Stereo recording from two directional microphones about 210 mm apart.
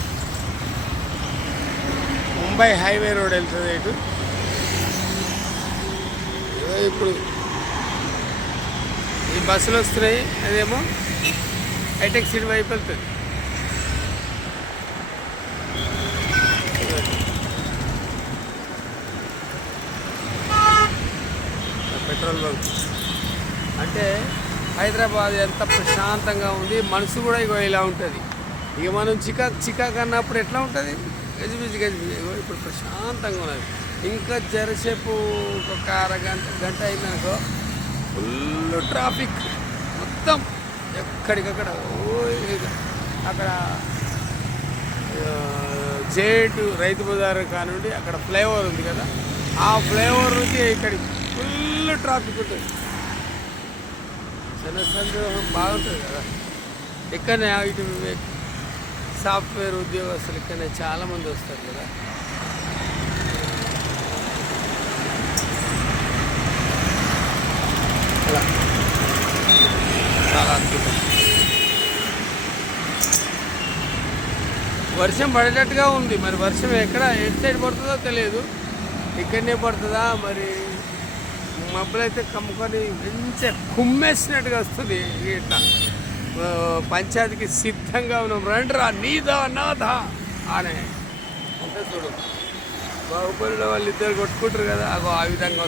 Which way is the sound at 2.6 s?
Centre (ahead or behind).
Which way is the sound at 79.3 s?
Centre (ahead or behind).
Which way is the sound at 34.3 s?
Centre (ahead or behind).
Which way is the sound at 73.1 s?
20° left (ahead or behind).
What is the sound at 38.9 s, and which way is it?
Speech, centre (ahead or behind).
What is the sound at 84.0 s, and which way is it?
Speech, 10° left (ahead or behind).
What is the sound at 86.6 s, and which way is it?
Speech, 5° left (ahead or behind).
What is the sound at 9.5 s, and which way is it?
Speech, 5° right (ahead or behind).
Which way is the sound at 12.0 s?
5° right (ahead or behind).